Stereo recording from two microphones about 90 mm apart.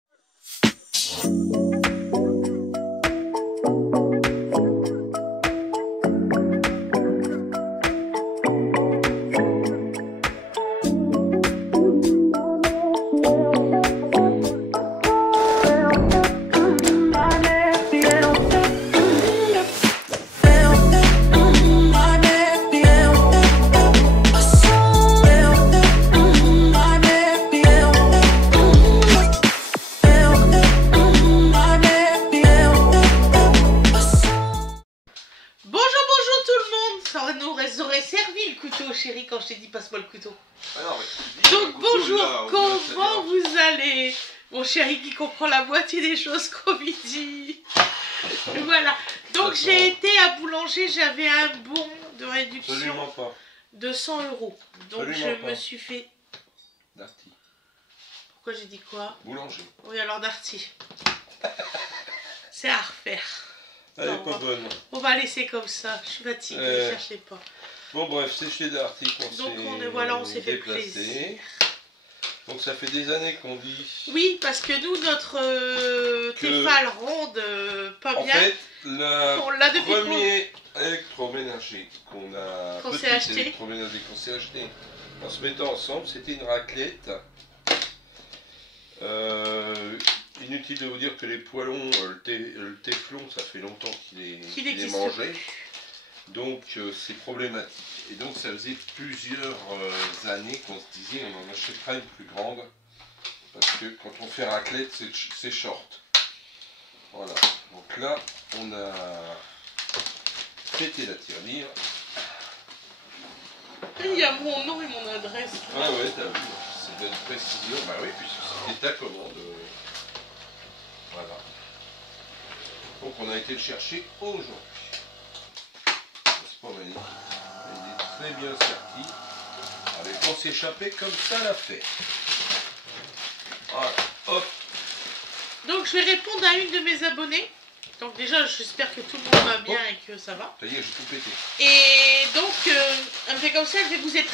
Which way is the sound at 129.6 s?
30° left (ahead or behind).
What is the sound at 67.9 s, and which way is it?
Speech, 35° left (ahead or behind).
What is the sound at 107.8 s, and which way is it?
Speech, 35° left (ahead or behind).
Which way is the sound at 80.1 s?
35° left (ahead or behind).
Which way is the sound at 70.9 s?
35° left (ahead or behind).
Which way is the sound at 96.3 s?
40° left (ahead or behind).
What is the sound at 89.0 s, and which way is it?
Speech, 40° left (ahead or behind).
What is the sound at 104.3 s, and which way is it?
Speech, 30° left (ahead or behind).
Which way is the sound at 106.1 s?
35° left (ahead or behind).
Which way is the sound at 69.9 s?
5° right (ahead or behind).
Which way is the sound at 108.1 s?
25° left (ahead or behind).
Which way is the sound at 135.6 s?
5° right (ahead or behind).